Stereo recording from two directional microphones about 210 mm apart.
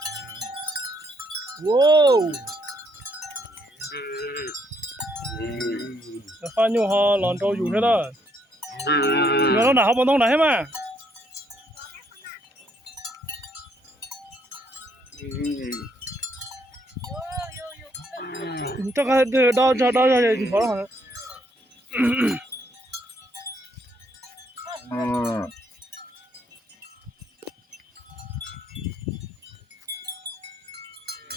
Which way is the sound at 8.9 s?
50° left (ahead or behind).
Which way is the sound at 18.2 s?
50° left (ahead or behind).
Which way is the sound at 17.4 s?
15° right (ahead or behind).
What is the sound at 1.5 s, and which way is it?
Speech, 15° right (ahead or behind).